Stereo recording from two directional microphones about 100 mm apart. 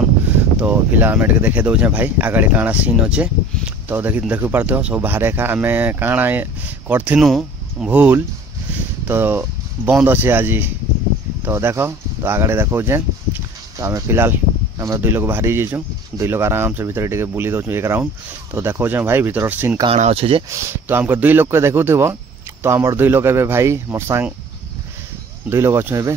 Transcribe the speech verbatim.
तो पिला आम देखे दौचे भाई आगे काଣା सीन अच्छे तो देखी देख पार्थ सब बाहर एका आम काଣା करथिनु भूल तो बंद अच्छे आज तो देख तो आगे देखौचे तो आम फिलहाल आम दुई लोग बाहरी जाइछुँ दुई लोग आराम से भितर टे बुली दौचु एक राउंड तो देखौचे भाई भीतर सीन काଣା अच्छे जे तो आमको दुई लोग के देखुथिबो तो आमर दुई लोग ए भाई मोर संग दुई लोग अच्छे ए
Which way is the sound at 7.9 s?
15° right (ahead or behind).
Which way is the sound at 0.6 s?
15° right (ahead or behind).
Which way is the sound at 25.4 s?
25° right (ahead or behind).